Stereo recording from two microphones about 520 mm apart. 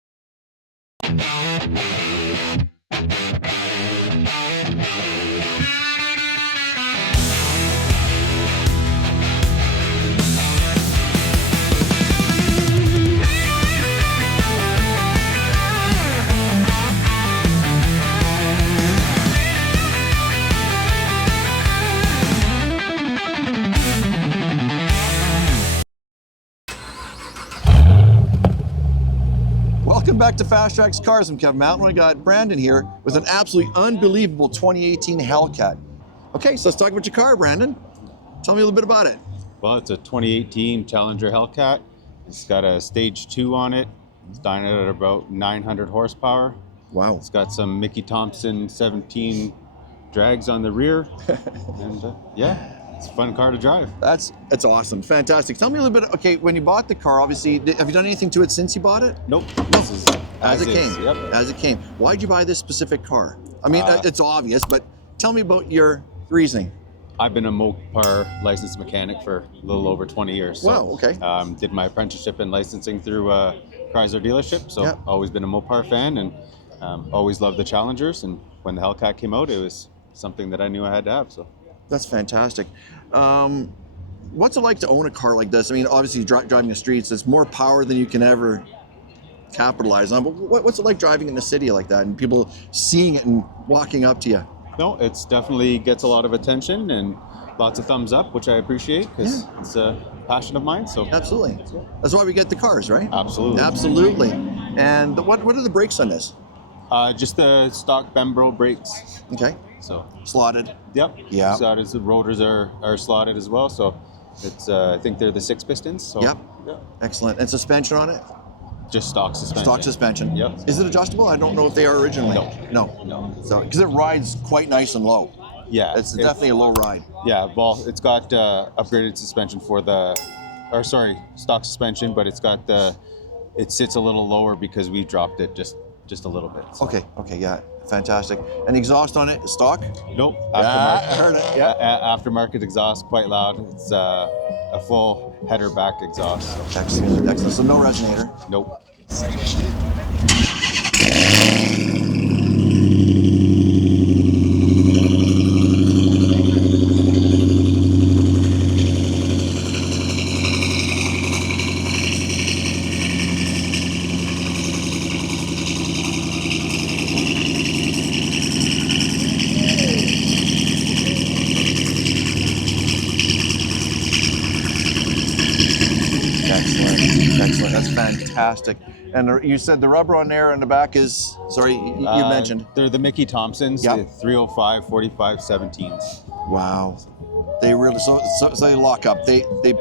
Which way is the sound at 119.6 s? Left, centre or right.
Right.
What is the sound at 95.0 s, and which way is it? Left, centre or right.
Speech, left.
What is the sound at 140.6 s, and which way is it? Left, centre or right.
Speech, right.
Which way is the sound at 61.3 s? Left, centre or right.
Right.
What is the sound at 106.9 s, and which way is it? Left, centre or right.
Speech, left.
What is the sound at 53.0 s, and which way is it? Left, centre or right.
Speech, left.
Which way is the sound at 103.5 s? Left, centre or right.
Right.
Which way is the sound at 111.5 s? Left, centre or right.
Left.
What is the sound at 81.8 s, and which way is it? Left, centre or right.
Speech, right.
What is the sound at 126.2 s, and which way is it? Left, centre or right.
Speech, right.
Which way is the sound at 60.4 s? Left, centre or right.
Right.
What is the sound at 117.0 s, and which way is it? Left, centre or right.
Speech, right.